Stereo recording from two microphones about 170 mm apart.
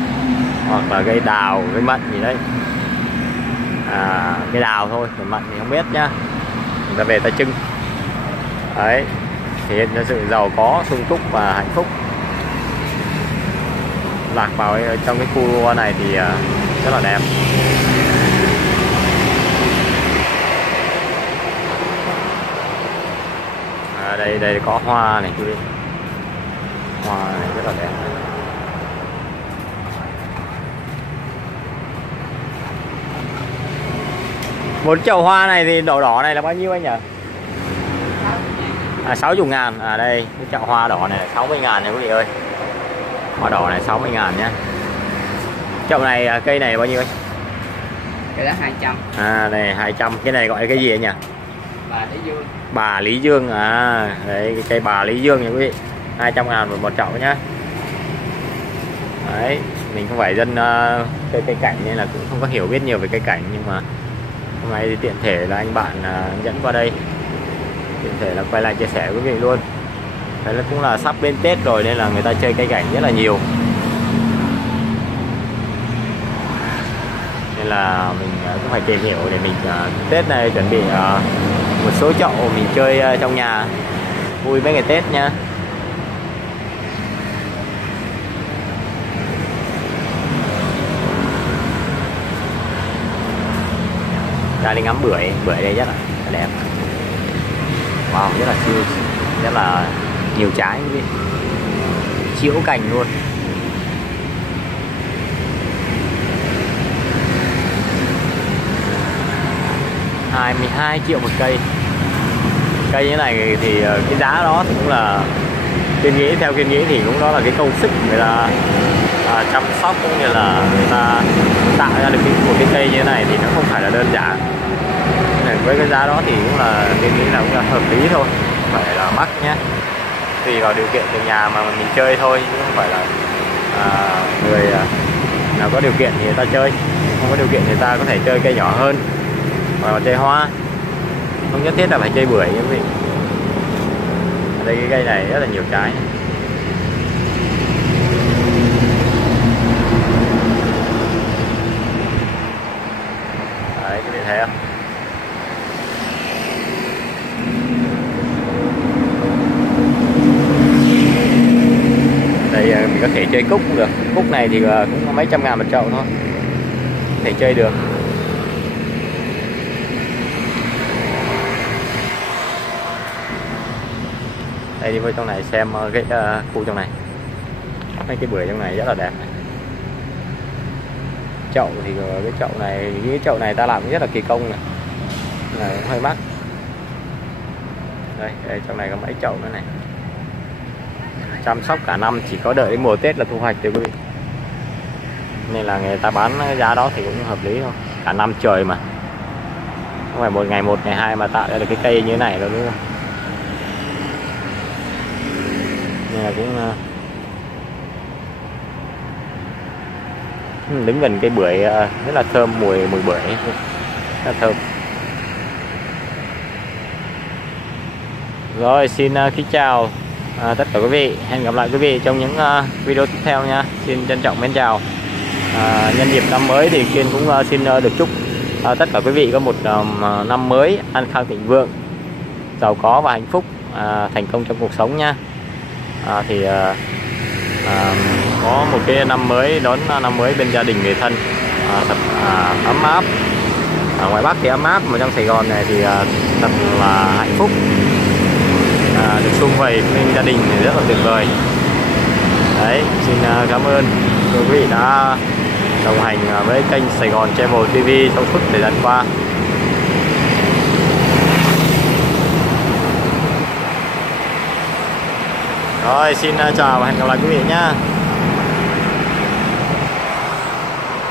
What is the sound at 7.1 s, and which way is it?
Speech, centre (ahead or behind).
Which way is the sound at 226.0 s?
55° right (ahead or behind).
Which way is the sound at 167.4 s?
5° left (ahead or behind).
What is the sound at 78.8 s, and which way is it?
Speech, 25° left (ahead or behind).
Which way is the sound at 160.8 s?
45° left (ahead or behind).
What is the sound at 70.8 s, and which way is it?
Speech, 15° left (ahead or behind).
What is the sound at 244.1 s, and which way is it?
Speech, 5° right (ahead or behind).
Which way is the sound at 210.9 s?
5° right (ahead or behind).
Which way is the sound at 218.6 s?
5° right (ahead or behind).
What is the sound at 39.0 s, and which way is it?
Speech, 5° left (ahead or behind).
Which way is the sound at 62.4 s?
5° left (ahead or behind).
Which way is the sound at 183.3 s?
10° left (ahead or behind).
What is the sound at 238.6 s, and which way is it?
Speech, centre (ahead or behind).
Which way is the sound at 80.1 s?
15° left (ahead or behind).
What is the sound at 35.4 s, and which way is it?
Speech, 10° left (ahead or behind).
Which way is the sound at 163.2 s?
10° left (ahead or behind).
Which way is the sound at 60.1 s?
5° left (ahead or behind).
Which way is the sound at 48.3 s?
55° left (ahead or behind).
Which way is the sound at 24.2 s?
10° left (ahead or behind).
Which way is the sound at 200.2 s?
5° right (ahead or behind).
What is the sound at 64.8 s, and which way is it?
Speech, 5° left (ahead or behind).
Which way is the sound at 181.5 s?
10° left (ahead or behind).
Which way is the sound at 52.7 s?
15° left (ahead or behind).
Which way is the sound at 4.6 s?
10° left (ahead or behind).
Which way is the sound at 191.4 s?
10° left (ahead or behind).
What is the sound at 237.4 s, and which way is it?
Vehicle, 65° right (ahead or behind).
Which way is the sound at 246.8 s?
Centre (ahead or behind).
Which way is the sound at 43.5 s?
10° left (ahead or behind).